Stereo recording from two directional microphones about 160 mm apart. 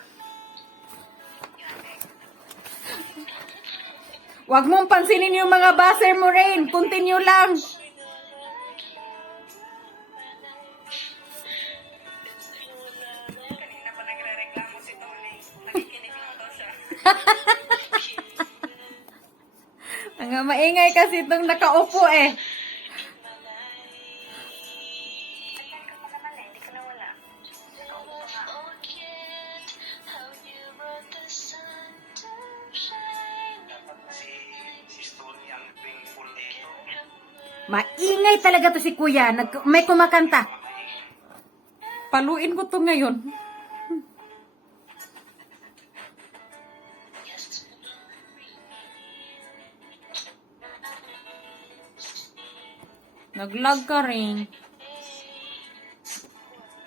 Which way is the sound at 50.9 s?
45° right (ahead or behind).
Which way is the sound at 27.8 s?
50° right (ahead or behind).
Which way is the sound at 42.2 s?
5° left (ahead or behind).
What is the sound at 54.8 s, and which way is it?
Music, 50° right (ahead or behind).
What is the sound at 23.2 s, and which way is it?
Music, 50° right (ahead or behind).